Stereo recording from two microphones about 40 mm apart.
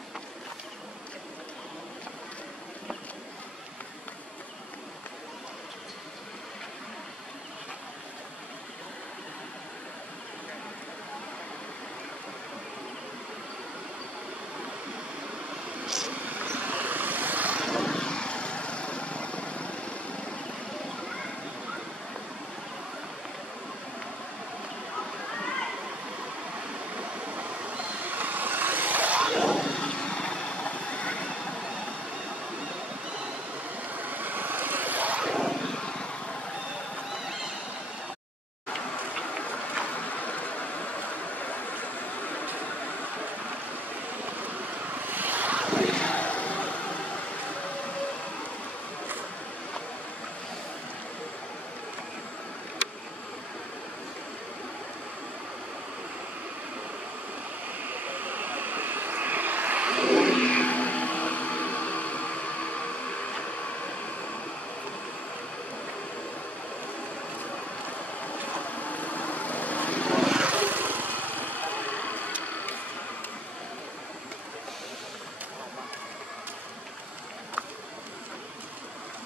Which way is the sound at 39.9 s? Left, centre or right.
Left.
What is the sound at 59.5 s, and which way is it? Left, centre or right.
Vehicle, right.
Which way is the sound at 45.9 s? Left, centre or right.
Left.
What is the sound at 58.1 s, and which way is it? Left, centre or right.
Vehicle, right.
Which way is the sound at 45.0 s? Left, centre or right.
Right.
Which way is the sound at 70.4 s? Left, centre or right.
Right.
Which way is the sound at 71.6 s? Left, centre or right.
Left.